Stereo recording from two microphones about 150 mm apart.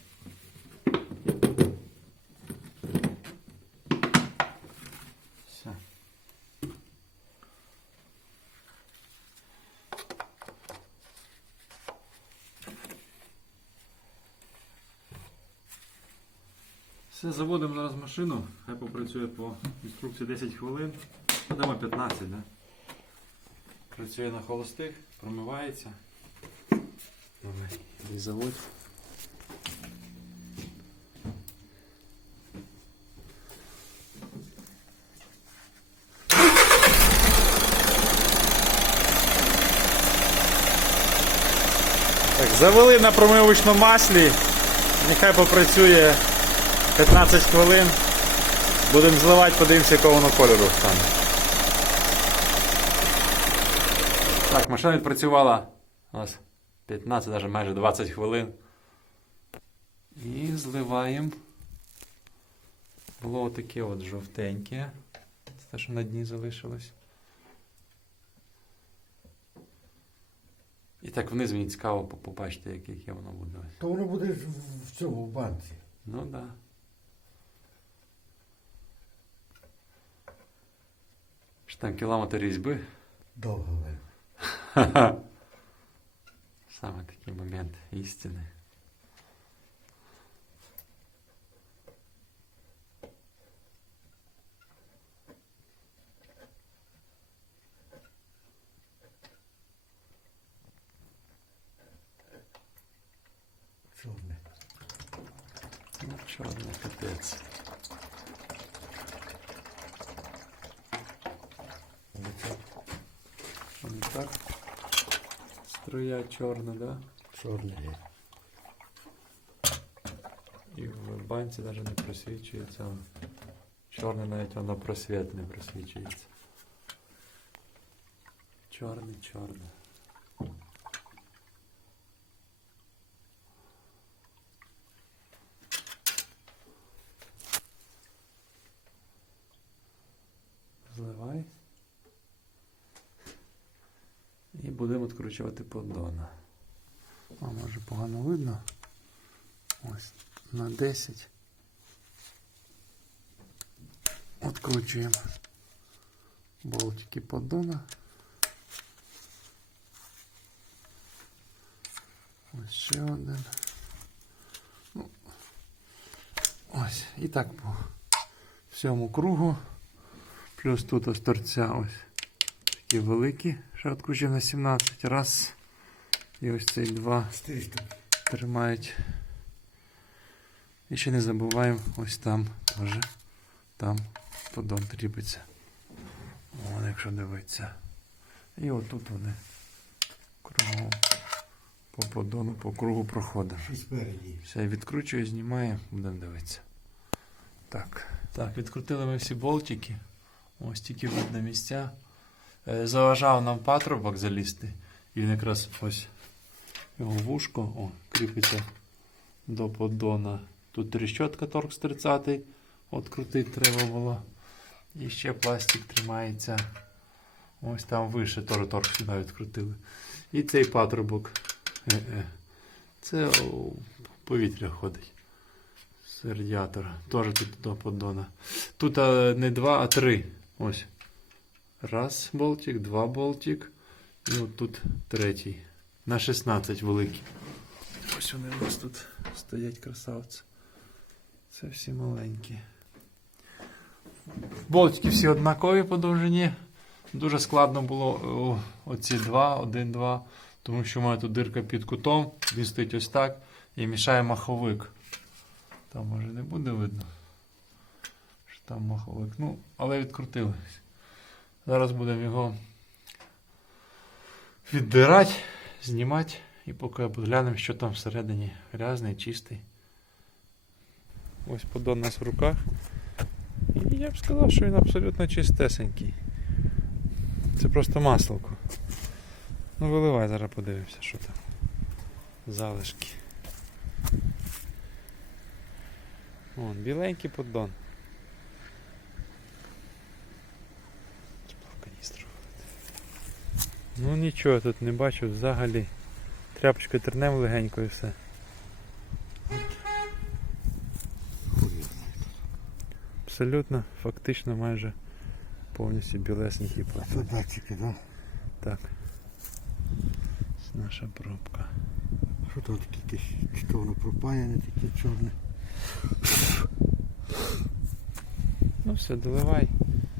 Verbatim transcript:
Все. Все, заводимо зараз машину, хай попрацює по інструкції десять хвилин, подамо п'ятнадцять, да? Працює на холостих, промивається. Давай, і заводь. Так, завели на промивочному маслі, нехай попрацює п'ятнадцять хвилин, будемо зливати, подивимося, якого воно кольору стане. Так, машина відпрацювала у нас п'ятнадцять, навіть майже двадцять хвилин. І зливаємо. Було таке от жовтеньке. Це те, що на дні залишилось. І так вниз мені цікаво побачити, яке воно буде. То воно буде в цьому, в банці. Ну так. Да. Що там кілометр різьби? Довго. Саме такий момент істини. Чорне. Ну, чорне, капець. Вони так струя чорна, да? Чорна є. І в банці навіть не просвічується. Чорне навіть воно просвіт не просвічується. Чорне, чорне. Зливай. І будемо відкручувати поддона. А може погано видно. Ось на десять. Відкручуємо болтики поддона. Ось ще один. Ну, ось. І так по всьому кругу. Плюс тут ось торця ось такі великі. Ще відкручуємо на сімнадцять. Раз. І ось цей два тримають І ще не забуваємо, ось там теж, там поддон тріпиться. Вон, якщо дивитися. І отут вони кругом по поддону, по кругу проходимо. Все, відкручую, знімаю, будемо дивитися. Так, так, відкрутили ми всі болтики. Ось тільки видно місця. Заважав нам патрубок залізти. І він якраз ось його вушко, о, кріпиться до поддона. Тут тріщотка торкс тридцять, відкрутити треба було. І ще пластик тримається. Ось там вище теж торкс сюди відкрутили. І цей патрубок. Це повітря ходить з радіатора. Теж тут до поддона. Тут не два, а три. Ось. Раз болтик, два болтик. І от тут третій. На шістнадцять великий. Ось вони у нас тут стоять, красавці. Це всі маленькі. Болтики всі однакові по довжині. Дуже складно було оці два, один, два. Тому що у мене тут дирка під кутом. Він стоїть ось так. І мішає маховик. Там може не буде видно, що там маховик. Ну, але відкрутили. Зараз будемо його віддирати, знімати і поки поглянемо, що там всередині. Грязний, чистий. Ось поддон у нас в руках. І я б сказав, що він абсолютно чистесенький. Це просто масло. Ну виливай, зараз подивимося, що там. Залишки. Вон, біленький поддон. Ну нічого тут не бачу взагалі. Тряпочкою тернемо легенько і все. Абсолютно, фактично майже повністю білесенький поддон. Да? Так. Це наша пробка. Що тут таке? Що воно пропаяне, таке чорне? Ну все, доливай.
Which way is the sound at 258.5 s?
Centre (ahead or behind).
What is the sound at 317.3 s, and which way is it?
Snort, 20° right (ahead or behind).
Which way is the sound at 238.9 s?
Centre (ahead or behind).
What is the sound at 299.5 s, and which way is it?
Toot, 90° right.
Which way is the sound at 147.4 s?
15° right (ahead or behind).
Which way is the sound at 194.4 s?
Centre (ahead or behind).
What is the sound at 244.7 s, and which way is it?
Speech, 30° right (ahead or behind).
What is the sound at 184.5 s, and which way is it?
Speech, 5° left (ahead or behind).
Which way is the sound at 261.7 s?
10° left (ahead or behind).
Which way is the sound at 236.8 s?
20° left (ahead or behind).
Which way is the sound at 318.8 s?
10° right (ahead or behind).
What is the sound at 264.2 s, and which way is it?
Speech, 10° left (ahead or behind).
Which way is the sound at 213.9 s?
10° left (ahead or behind).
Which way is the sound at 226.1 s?
10° left (ahead or behind).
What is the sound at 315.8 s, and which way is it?
Snort, 10° right (ahead or behind).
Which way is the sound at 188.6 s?
15° left (ahead or behind).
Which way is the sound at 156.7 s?
25° right (ahead or behind).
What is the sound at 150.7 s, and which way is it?
Speech, 25° right (ahead or behind).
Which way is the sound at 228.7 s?
10° left (ahead or behind).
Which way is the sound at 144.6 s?
10° right (ahead or behind).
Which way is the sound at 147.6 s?
25° right (ahead or behind).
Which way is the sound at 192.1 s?
5° left (ahead or behind).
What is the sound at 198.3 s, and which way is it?
Speech, centre (ahead or behind).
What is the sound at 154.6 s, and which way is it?
Speech, 20° right (ahead or behind).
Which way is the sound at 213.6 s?
20° left (ahead or behind).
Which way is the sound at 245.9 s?
Centre (ahead or behind).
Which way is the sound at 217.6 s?
15° left (ahead or behind).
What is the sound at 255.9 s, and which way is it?
Speech, 5° left (ahead or behind).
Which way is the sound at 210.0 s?
10° left (ahead or behind).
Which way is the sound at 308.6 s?
15° right (ahead or behind).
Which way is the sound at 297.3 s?
15° right (ahead or behind).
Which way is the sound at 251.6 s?
10° left (ahead or behind).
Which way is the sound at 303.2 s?
15° right (ahead or behind).